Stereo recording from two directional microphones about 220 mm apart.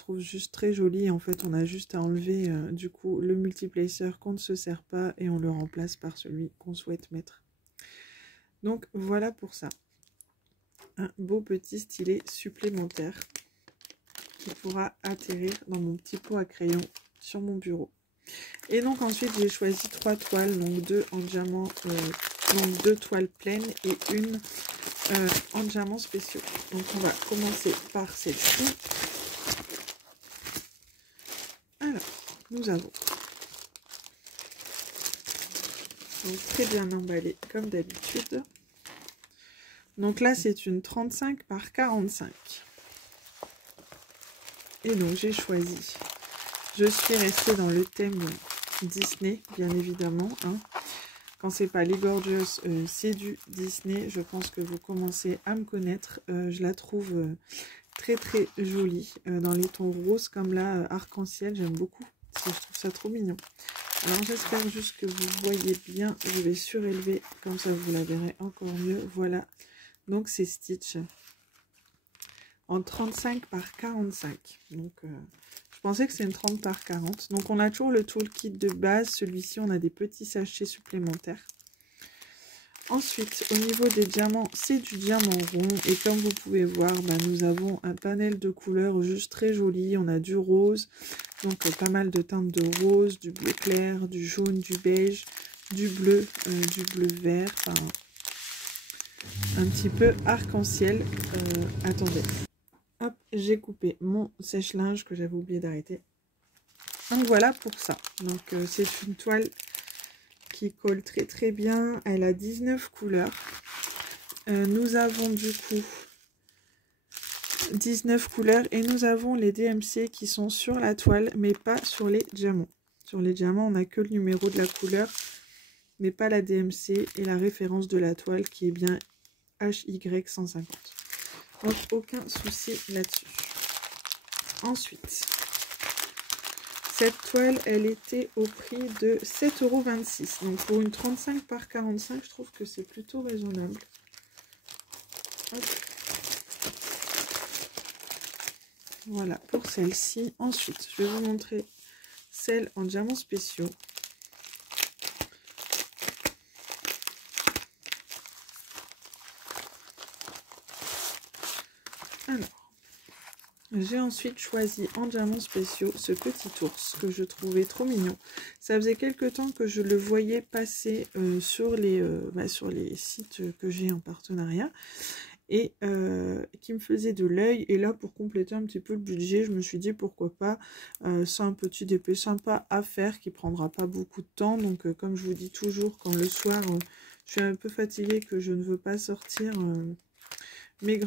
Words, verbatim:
trouve juste très joli. En fait, on a juste à enlever euh, du coup le multiplacer qu'on ne se sert pas et on le remplace par celui qu'on souhaite mettre. Donc voilà pour ça. Un beau petit stylet supplémentaire qui pourra atterrir dans mon petit pot à crayon sur mon bureau. Et donc ensuite j'ai choisi trois toiles, donc deux en diamant, euh, donc deux toiles pleines et une euh, en diamants spéciaux. Donc on va commencer par celle-ci. Alors nous avons donc très bien emballé comme d'habitude. Donc là c'est une trente-cinq par quarante-cinq. Et donc j'ai choisi, je suis restée dans le thème Disney bien évidemment, hein. Quand c'est pas les Gorgeous, euh, c'est du Disney. Je pense que vous commencez à me connaître. Euh, je la trouve euh, très très jolie euh, dans les tons roses comme là, euh, arc-en-ciel. J'aime beaucoup. Parce que je trouve ça trop mignon. Alors j'espère juste que vous voyez bien. Je vais surélever comme ça vous la verrez encore mieux. Voilà. Donc c'est Stitch en trente-cinq par quarante-cinq. Donc euh, je pensais que c'est une trente par quarante. Donc on a toujours le toolkit de base. Celui-ci, on a des petits sachets supplémentaires. Ensuite, au niveau des diamants, c'est du diamant rond. Et comme vous pouvez voir, bah, nous avons un panel de couleurs juste très joli. On a du rose, donc euh, pas mal de teintes de rose, du bleu clair, du jaune, du beige, du bleu, euh, du bleu vert. Enfin, un petit peu arc-en-ciel. Euh, attendez. Hop, j'ai coupé mon sèche-linge que j'avais oublié d'arrêter. Donc voilà pour ça. Donc euh, c'est une toile qui colle très très bien. Elle a dix-neuf couleurs. Euh, nous avons du coup dix-neuf couleurs et nous avons les D M C qui sont sur la toile mais pas sur les diamants. Sur les diamants, on n'a que le numéro de la couleur mais pas la D M C et la référence de la toile qui est bien H Y cent cinquante. Donc aucun souci là-dessus. Ensuite, cette toile, elle était au prix de sept euros vingt-six. Donc pour une trente-cinq par quarante-cinq, je trouve que c'est plutôt raisonnable. Hop. Voilà pour celle-ci. Ensuite, je vais vous montrer celle en diamants spéciaux. Alors, j'ai ensuite choisi en diamants spéciaux ce petit ours que je trouvais trop mignon. Ça faisait quelques temps que je le voyais passer euh, sur, les, euh, bah, sur les sites que j'ai en partenariat et euh, qui me faisait de l'œil. Et là, pour compléter un petit peu le budget, je me suis dit pourquoi pas. Euh, c'est un petit D P sympa à faire qui prendra pas beaucoup de temps. Donc, euh, comme je vous dis toujours, quand le soir, euh, je suis un peu fatiguée, que je ne veux pas sortir euh, mes grands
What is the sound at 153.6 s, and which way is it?
Crumpling, 25° right (ahead or behind).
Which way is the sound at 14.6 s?
45° right (ahead or behind).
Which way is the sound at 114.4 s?
50° right (ahead or behind).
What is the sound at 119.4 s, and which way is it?
Speech, 35° right (ahead or behind).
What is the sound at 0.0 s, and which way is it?
Speech, 45° right (ahead or behind).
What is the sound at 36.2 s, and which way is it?
Speech, 40° right (ahead or behind).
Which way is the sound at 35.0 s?
40° right (ahead or behind).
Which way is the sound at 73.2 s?
40° right (ahead or behind).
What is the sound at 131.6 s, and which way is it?
Speech, 30° right (ahead or behind).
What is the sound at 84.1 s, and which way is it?
Speech, 40° right (ahead or behind).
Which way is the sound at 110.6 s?
50° right (ahead or behind).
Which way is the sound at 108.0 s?
15° right (ahead or behind).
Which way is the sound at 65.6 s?
35° right (ahead or behind).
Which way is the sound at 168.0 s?
45° right (ahead or behind).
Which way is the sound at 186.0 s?
25° right (ahead or behind).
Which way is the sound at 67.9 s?
40° right (ahead or behind).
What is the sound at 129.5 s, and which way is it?
Speech, 45° right (ahead or behind).